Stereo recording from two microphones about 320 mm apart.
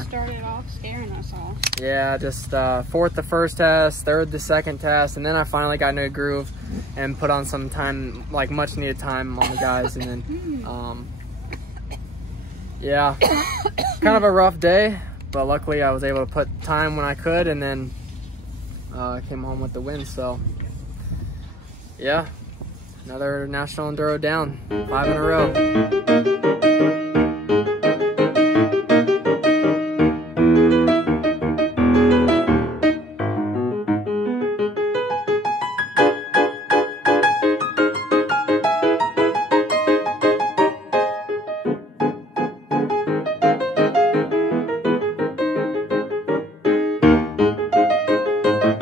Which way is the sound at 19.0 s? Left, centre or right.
Centre.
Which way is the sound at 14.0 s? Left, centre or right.
Centre.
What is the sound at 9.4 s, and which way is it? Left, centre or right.
Speech, right.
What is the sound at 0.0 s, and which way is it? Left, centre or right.
Speech, right.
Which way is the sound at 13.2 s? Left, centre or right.
Right.